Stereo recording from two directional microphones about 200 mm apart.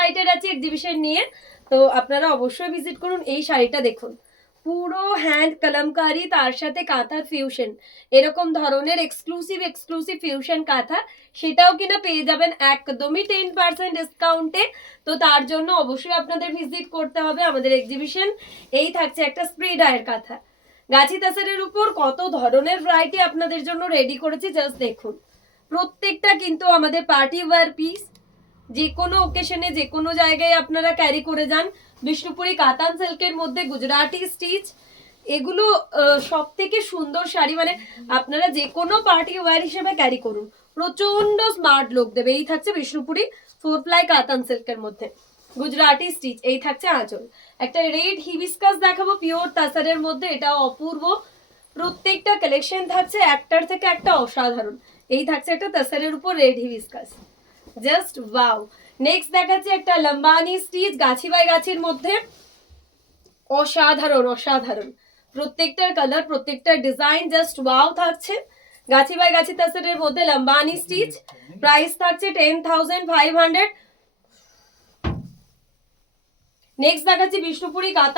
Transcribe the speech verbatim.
Excited আছি exhibition নিয়ে, তো আপনারা অবশ্যই ভিজিট করুন। এই শাড়িটা দেখুন, পুরো হ্যান্ড কলমকারি, তার সাথে কাঁথার ফিউশন, এরকম ধরনের এক্সক্লুসিভ এক্সক্লুসিভ ফিউশন কাঁথা, সেটাও কিনা পেয়ে যাবেন একদমই টেন পার্সেন্ট ডিসকাউন্টে। তো তার জন্য অবশ্যই আপনাদের ভিজিট করতে হবে আমাদের এক্সিবিশন। এই থাকছে একটা স্প্রে ডায়ের কাঁথা, গাছি তাসারের উপর কত ধরনের ভ্যারাইটি আপনাদের জন্য রেডি করেছি, জাস্ট দেখুন। প্রত্যেকটা কিন্তু আমাদের পার্টি ওয়্যার পিস, যে কোনো ওকেশনে যে কোনো জায়গায় আপনারা ক্যারি করে যান। বিষ্ণুপুরি কাতান সিল্কের মধ্যে গুজরাটি স্টিচ, এগুলো সব থেকে সুন্দর শাড়ি, মানে আপনারা যে কোনো পার্টি ওয়্যার হিসেবে ক্যারি করুন, প্রচন্ড স্মার্ট লুক দেবে। এই থাকছে বিষ্ণুপুরি ফোর প্লাই কাতান সিল্কের মধ্যে গুজরাটি স্টিচ। এই থাকছে আঁচল, একটা রেড হিবিস্কাস দেখাবো পিওর তাসারের মধ্যে, এটাও অপূর্ব। প্রত্যেকটা কালেকশন থাকছে একটার থেকে একটা অসাধারণ। এই থাকছে একটা তাসারের উপর red hibiscus, just wow. Next দেখাচ্ছে একটা লম্বানি স্টিচ গাছি বাই গাছির মধ্যে, অসাধারণ অসাধারণ। প্রত্যেকটার কালার, প্রত্যেকটার ডিজাইন জাস্ট ওয়াও থাকছে। গাছি বাই গাছি তাসারের মধ্যে লম্বানি স্টিচ, প্রাইস থাকছে ten thousand five hundred. Next দেখাচ্ছি বিষ্ণুপুরি কাতা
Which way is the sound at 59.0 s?
20° left (ahead or behind).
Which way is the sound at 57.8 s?
20° left (ahead or behind).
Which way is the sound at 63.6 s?
15° left (ahead or behind).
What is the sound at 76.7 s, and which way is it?
A woman's voice, 20° left (ahead or behind).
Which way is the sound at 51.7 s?
20° left (ahead or behind).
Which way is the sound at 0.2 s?
20° left (ahead or behind).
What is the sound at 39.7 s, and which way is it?
A woman's voice, 15° left (ahead or behind).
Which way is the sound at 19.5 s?
15° left (ahead or behind).